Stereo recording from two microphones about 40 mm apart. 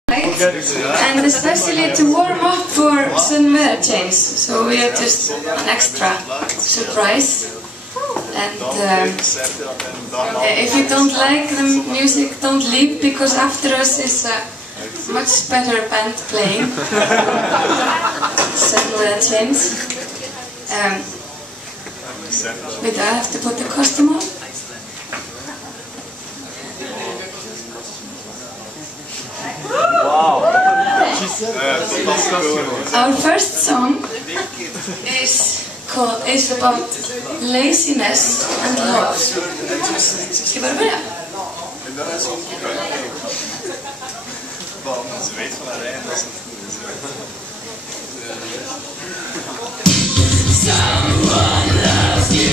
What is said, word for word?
And especially to warm up for Sundmøre Chains, so we have just an extra surprise. And uh, if you don't like the music, don't leave, because after us is a much better band playing. Sundmøre Chains. Um, Wait, I have to put the costume on. Wow! Our first song is called is about laziness and love. Ska vi börja? Someone loves you.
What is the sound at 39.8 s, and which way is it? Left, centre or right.
A woman's voice, left.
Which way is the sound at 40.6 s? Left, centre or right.
Right.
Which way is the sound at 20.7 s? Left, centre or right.
Right.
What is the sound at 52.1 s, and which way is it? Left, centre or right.
Music, centre.